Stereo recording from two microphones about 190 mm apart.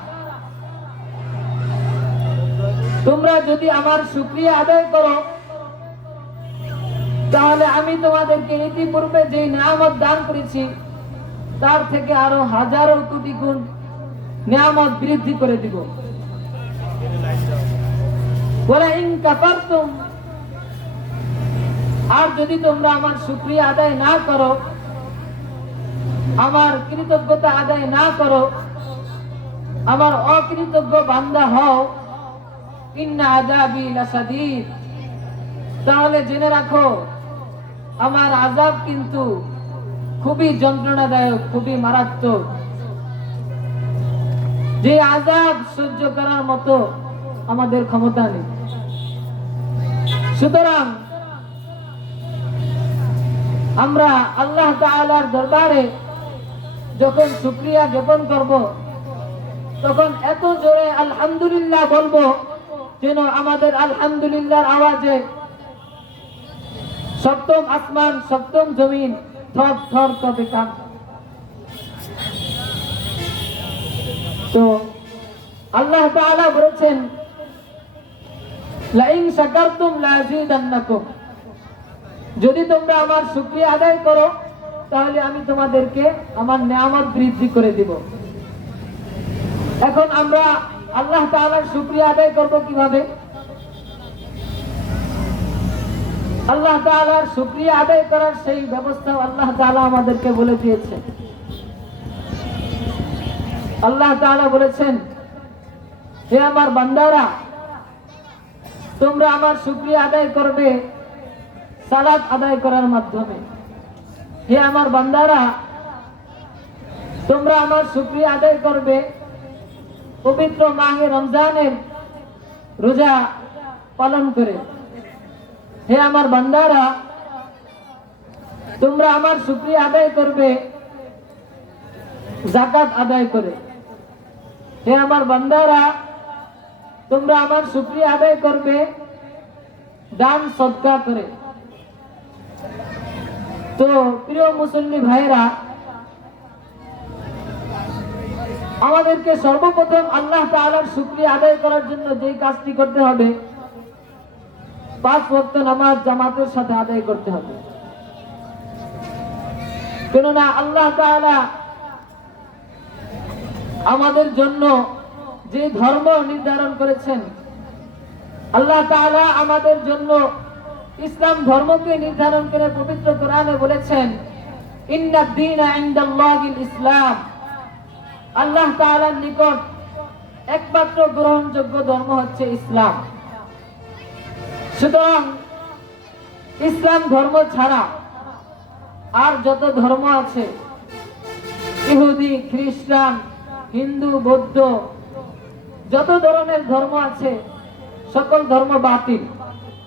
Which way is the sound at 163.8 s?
30° right (ahead or behind).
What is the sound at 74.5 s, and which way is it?
A woman's voice, 35° right (ahead or behind).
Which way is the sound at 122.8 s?
30° right (ahead or behind).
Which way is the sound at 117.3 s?
35° right (ahead or behind).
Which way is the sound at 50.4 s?
35° right (ahead or behind).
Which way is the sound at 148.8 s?
30° right (ahead or behind).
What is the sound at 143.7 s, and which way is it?
A woman's voice, 30° right (ahead or behind).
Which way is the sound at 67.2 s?
35° right (ahead or behind).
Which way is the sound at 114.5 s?
30° right (ahead or behind).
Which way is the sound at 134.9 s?
35° right (ahead or behind).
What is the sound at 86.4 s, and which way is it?
A woman's voice, 35° right (ahead or behind).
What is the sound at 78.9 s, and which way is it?
A woman's voice, 35° right (ahead or behind).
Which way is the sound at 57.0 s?
35° right (ahead or behind).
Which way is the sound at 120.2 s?
35° right (ahead or behind).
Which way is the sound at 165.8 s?
30° right (ahead or behind).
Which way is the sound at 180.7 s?
35° right (ahead or behind).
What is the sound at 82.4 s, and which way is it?
A woman's voice, 30° right (ahead or behind).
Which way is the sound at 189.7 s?
35° right (ahead or behind).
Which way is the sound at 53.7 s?
30° right (ahead or behind).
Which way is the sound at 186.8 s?
30° right (ahead or behind).